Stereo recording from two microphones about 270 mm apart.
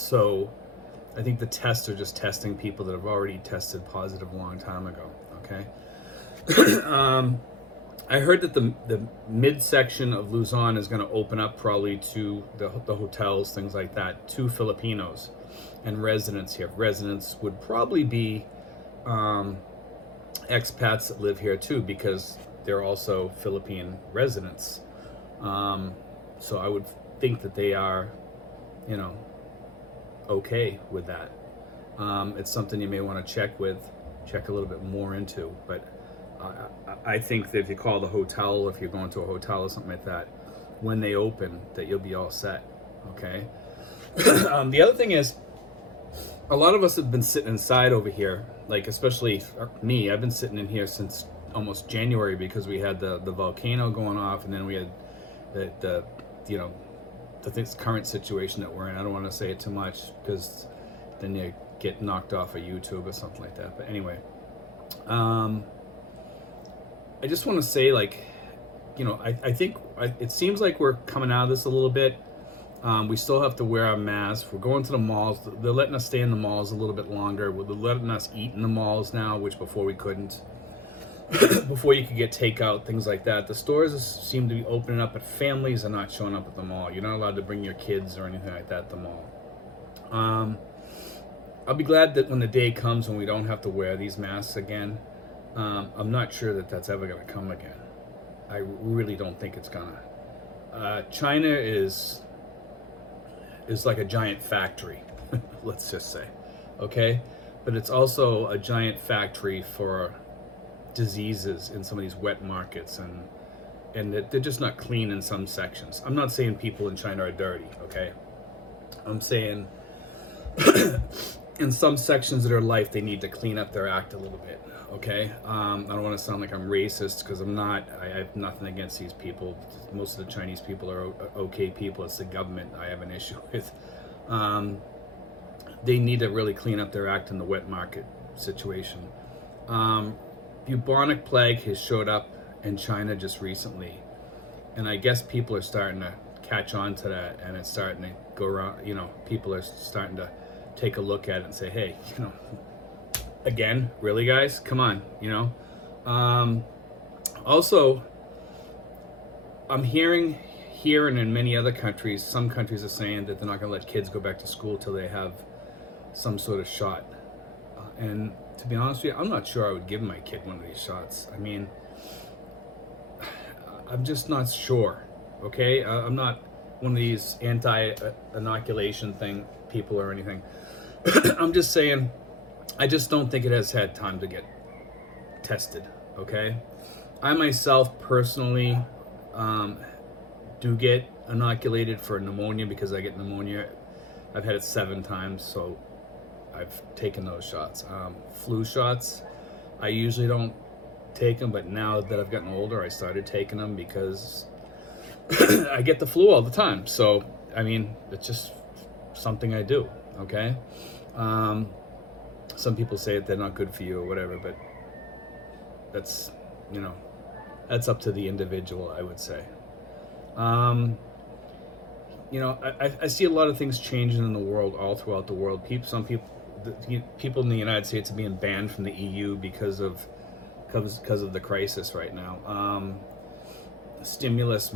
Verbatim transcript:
So I think the tests are just testing people that have already tested positive a long time ago, okay? um, I heard that the the midsection of Luzon is going to open up probably to the, the hotels, things like that, to Filipinos and residents here. Residents would probably be um, expats that live here too, because they're also Philippine residents. Um, so I would think that they are, you know, okay with that. Um, it's something you may want to check with, check a little bit more into, but uh, I think that if you call the hotel, if you're going to a hotel or something like that, when they open, that you'll be all set, okay? um, the other thing is, a lot of us have been sitting inside over here, like especially me. I've been sitting in here since almost January because we had the, the volcano going off, and then we had the, the you know, the this current situation that we're in. I don't want to say it too much because then you get knocked off of YouTube or something like that. But anyway, um, I just want to say, like, you know, I, I think I, it seems like we're coming out of this a little bit. Um, we still have to wear our masks. We're going to the malls. They're letting us stay in the malls a little bit longer. They're letting us eat in the malls now, which before we couldn't. Before you could get takeout, things like that. The stores seem to be opening up, but families are not showing up at the mall. You're not allowed to bring your kids or anything like that at the mall. Um, I'll be glad that when the day comes when we don't have to wear these masks again. Um, I'm not sure that that's ever going to come again. I really don't think it's gonna. Uh, China is is like a giant factory, let's just say, okay? But it's also a giant factory for diseases in some of these wet markets, and and they're just not clean in some sections. I'm not saying people in China are dirty, okay? I'm saying in some sections of their life, they need to clean up their act a little bit, okay? Um, I don't want to sound like I'm racist, because I'm not. I have nothing against these people. Most of the Chinese people are okay people. It's the government I have an issue with. Um, they need to really clean up their act in the wet market situation. Um, bubonic plague has showed up in China just recently, and I guess people are starting to catch on to that, and it's starting to go around. You know, people are starting to take a look at it and say, hey, you know, again, really, guys, come on, you know. Um, also, I'm hearing here and in many other countries, some countries are saying that they're not going to let kids go back to school till they have some sort of shot. Uh, and to be honest with you, I'm not sure I would give my kid one of these shots. I mean, I'm just not sure, okay? Uh, I'm not one of these anti-inoculation thing people or anything. I'm just saying, I just don't think it has had time to get tested, okay? I myself personally um, do get inoculated for pneumonia because I get pneumonia. I've had it seven times, so I've taken those shots. Um, flu shots, I usually don't take them, but now that I've gotten older, I started taking them because I get the flu all the time. So, I mean, it's just something I do, okay? Um, some people say that they're not good for you or whatever, but that's, you know, that's up to the individual, I would say. Um, you know, I, I see a lot of things changing in the world, all throughout the world. People, some people, the, people in the United States are being banned from the E U because of because, because of the crisis right now. Um, stimulus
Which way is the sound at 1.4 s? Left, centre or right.
Centre.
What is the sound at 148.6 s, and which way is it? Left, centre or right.
Speech, centre.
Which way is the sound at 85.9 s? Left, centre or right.
Centre.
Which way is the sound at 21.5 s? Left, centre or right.
Centre.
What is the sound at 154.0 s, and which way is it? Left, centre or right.
Speech, centre.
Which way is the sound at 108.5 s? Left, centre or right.
Centre.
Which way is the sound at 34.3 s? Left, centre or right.
Centre.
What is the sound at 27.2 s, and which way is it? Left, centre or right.
Speech, centre.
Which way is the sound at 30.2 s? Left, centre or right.
Right.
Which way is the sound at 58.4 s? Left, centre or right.
Centre.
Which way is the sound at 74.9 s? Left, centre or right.
Right.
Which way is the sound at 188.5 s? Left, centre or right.
Centre.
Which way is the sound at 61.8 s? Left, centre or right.
Right.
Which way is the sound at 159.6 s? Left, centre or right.
Centre.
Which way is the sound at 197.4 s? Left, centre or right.
Centre.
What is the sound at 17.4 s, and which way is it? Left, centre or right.
Speech, right.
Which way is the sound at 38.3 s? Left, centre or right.
Right.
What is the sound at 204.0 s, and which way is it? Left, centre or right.
Speech, centre.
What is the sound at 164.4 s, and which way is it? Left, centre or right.
Speech, centre.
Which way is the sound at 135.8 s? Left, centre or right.
Centre.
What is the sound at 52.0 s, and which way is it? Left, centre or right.
Speech, centre.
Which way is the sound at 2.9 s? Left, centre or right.
Centre.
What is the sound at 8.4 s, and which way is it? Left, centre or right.
Speech, centre.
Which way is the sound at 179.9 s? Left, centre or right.
Centre.